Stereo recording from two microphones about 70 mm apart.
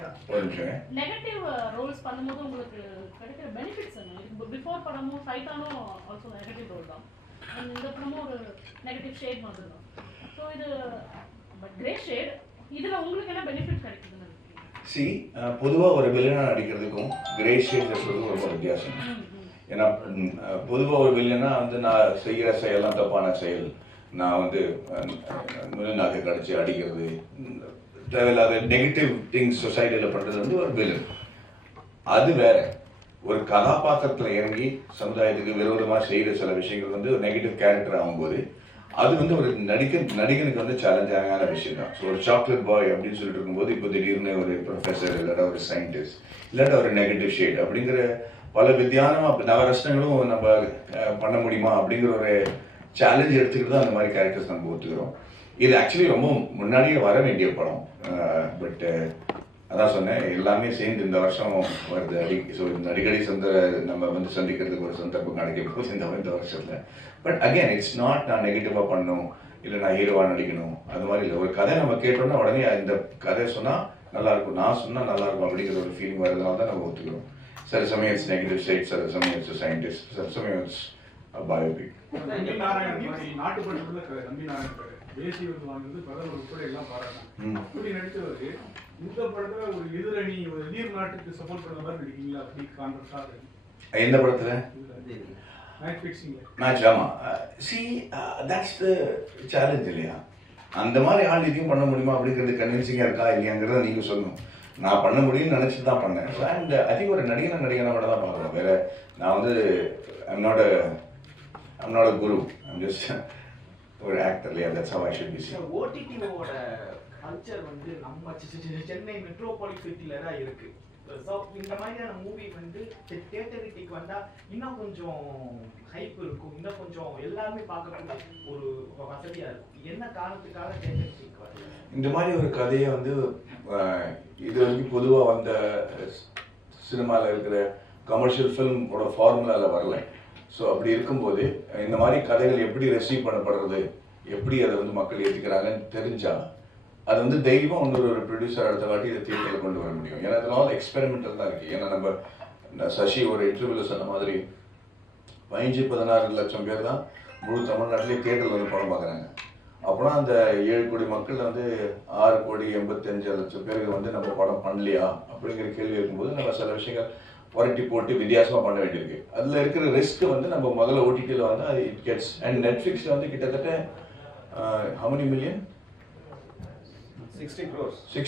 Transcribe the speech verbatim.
Negative Rolle's பண்ணும்போது உங்களுக்கு கிடைக்கிற பெனிஃபிட்ஸ் என்ன? பிஃபோர் படமும் ஃபைட்டானும் ஆல்சோ நெகட்டிவ் ரோல் தான், இந்த படமும் ஒரு நெகட்டிவ் ஷேட் மாதிரி தான். ஸோ இது பட் கிரே ஷேட், இதில் உங்களுக்கு என்ன பெனிஃபிட் கிடைக்குதுன்னு சி பொதுவாக ஒரு வில்லனாக நடிக்கிறதுக்கும் கிரே ஷேட் சொல்றதுக்கும் ரொம்ப வித்தியாசம். ஏன்னா பொதுவாக ஒரு வில்லனா வந்து நான் செய்கிற செயலாம் தப்பான செயல், நான் வந்து நகை கடிச்சு அடிக்கிறது, தேவையில்லாத நெகட்டிவ் திங்ஸ் சொசைட்டியில் பண்ணுறது வந்து ஒரு வில்லன். அது வேற. ஒரு கதாபாத்திரத்தில் இறங்கி சமுதாயத்துக்கு விரோதமாக செய்கிற சில விஷயங்கள் வந்து ஒரு நெகட்டிவ் கேரக்டர் ஆகும்போது அது வந்து ஒரு நடிக்க நடிகனுக்கு வந்து சேலஞ்சான விஷயம் தான். ஸோ ஒரு சாக்லேட் பாய் அப்படின்னு சொல்லிட்டு இருக்கும்போது இப்போ திடீர்னு ஒரு ப்ரொஃபஸர் இல்லாட்டா ஒரு சயின்டிஸ்ட் இல்லாட்டா ஒரு நெகட்டிவ் ஷேட் அப்படிங்கிற பல வித்தியானமாக நவரசனங்களும் நம்ம பண்ண முடியுமா அப்படிங்கிற ஒரு சேலஞ்ச் எடுத்துக்கிட்டு தான் அந்த மாதிரி கேரக்டர்ஸ் நம்ம ஒத்துக்கிறோம். இது ஆக்சுவலி ரொம்ப முன்னாடியே வர வேண்டிய படம், பட் அதான் சொன்னேன் எல்லாமே சேர்ந்து இந்த வருஷம் வருது. அடி ஸோ இந்த அடிக்கடி சந்த நம்ம வந்து சந்திக்கிறதுக்கு ஒரு சந்தர்ப்பம் கிடைக்க போகுது இந்த இந்த வருஷத்தில். பட் அகேன் இட்ஸ் நாட் நான் நெகட்டிவாக பண்ணணும் இல்லை நான் ஹீரோவாக நடிக்கணும் அது மாதிரி இல்லை. ஒரு கதை நம்ம கேட்டோம்னா உடனே இந்த கதை சொன்னால் நல்லாயிருக்கும், நான் சொன்னால் நல்லாயிருக்கும் அப்படிங்கிற ஒரு ஃபீலிங் வரதுனால தான் நம்ம ஒத்துக்கிறோம். சில சமயம் இட்ஸ் நெகட்டிவ் சைட், சில சமயம் இட்ஸ் சயின்டிஸ்ட், சில சமயம் இட்ஸ் பயோபிக். தேசிய விருது வாங்குறது பிரதமர் உட்பட எல்லாம் பாராட்டாங்க. அப்படி நடித்தவருக்கு இந்த படத்துல ஒரு எதிரணி ஒரு எதிர் நாட்டுக்கு சப்போர்ட் பண்ண மாதிரி நடிக்கீங்களா? அப்படி கான்ட்ராஸ்டா எந்த படத்துல மேட்ச் ஃபிக்ஸிங் மேட்ச்? ஆமா, சி தட்ஸ் தி சேலஞ்ச் இல்லையா? அந்த மாதிரி ஆள் இதையும் பண்ண முடியுமா அப்படிங்கிறது கன்வின்சிங்கா இருக்கா இல்லையாங்கிறத நீங்க சொல்லணும். நான் பண்ண முடியும்னு நினைச்சு தான் பண்ணேன். அண்ட் ஐ திங்க் ஒரு நடிகனை நடிகனை மட்டும் தான் பார்க்குறோம். வேற நான் வந்து I'm not I'm not a Guru, I'm just ஒரு ஆக்டர் இல்லையா? That's how I should be seen. ஓடிடியோட culture வந்து நம்ம சென்னை மெட்ரோபாலிஸ் சிட்டில தான் இருக்கு. ஸோ இந்த மாதிரியான மூவி வந்து தியேட்டருக்கு வந்தா இன்னும் கொஞ்சம் ஹைப் இருக்கும், இன்னும் கொஞ்சம் எல்லாருமே பார்க்கக்கூடிய ஒரு வசதியா இருக்கும். என்ன காரணத்துக்காக தியேட்டருக்கு வருது இந்த மாதிரி ஒரு கதையை வந்து இது வரைக்கும் பொதுவாக வந்த சினிமாவில் இருக்கிற கமர்ஷியல் ஃபிலிமோட ஃபார்முலாவில் வரல. ஸோ அப்படி இருக்கும்போது இந்த மாதிரி கதைகள் எப்படி ரெசீவ் பண்ணப்படுறது, எப்படி அதை வந்து மக்கள் ஏற்றுக்கிறாங்கன்னு தெரிஞ்சால் அது வந்து தைரியமாக இன்னொரு ஒரு ப்ரொடியூசர் அடுத்த வாட்டி இதை தியேட்டரில் கொண்டு வர முடியும். ஏன்னா அதனால எக்ஸ்பெரிமெண்டல் தான் இருக்குது. ஏன்னா நம்ம சசி ஒரு இன்டர்வியூவில் சொன்ன மாதிரி பதினஞ்சு பதினாறு லட்சம் பேர் தான் முழு தமிழ்நாட்டிலே தியேட்டரில் வந்து படம் பார்க்குறாங்க. அப்படின்னா அந்த ஏழு கோடி மக்கள் வந்து ஆறு கோடி எண்பத்தஞ்சு லட்சம் பேருக்கு வந்து நம்ம படம் பண்ணலையா அப்படிங்கிற கேள்வி இருக்கும்போது நம்ம சில விஷயங்கள் புரட்டி போட்டு வித்தியாசமாக பண்ண வேண்டியிருக்கு. அதில் இருக்கிற ரிஸ்க் வந்து நம்ம முதல்ல ஓடிடியில் வந்து அது இட் கெட்ஸ். அண்ட் நெட்ஃப்ளிக்ஸில் வந்து கிட்டத்தட்ட how many million? sixty crores.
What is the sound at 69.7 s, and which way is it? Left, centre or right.
A man's voice, right.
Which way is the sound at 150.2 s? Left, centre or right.
Right.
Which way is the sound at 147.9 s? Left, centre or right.
Right.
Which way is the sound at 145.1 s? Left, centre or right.
Right.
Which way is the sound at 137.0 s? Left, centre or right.
Right.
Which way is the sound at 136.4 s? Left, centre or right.
Right.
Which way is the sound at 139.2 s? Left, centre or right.
Right.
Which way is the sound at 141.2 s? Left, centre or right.
Right.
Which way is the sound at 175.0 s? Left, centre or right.
Right.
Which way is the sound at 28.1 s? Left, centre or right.
Right.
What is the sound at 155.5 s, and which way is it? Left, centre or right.
A man's voice, right.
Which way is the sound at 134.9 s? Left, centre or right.
Right.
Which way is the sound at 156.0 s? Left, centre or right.
Right.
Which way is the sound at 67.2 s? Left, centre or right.
Right.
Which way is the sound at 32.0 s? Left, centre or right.
Right.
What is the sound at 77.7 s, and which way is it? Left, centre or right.
A man's voice, right.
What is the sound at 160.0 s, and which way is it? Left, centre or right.
A man's voice, right.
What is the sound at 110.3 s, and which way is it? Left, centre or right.
A man's voice, right.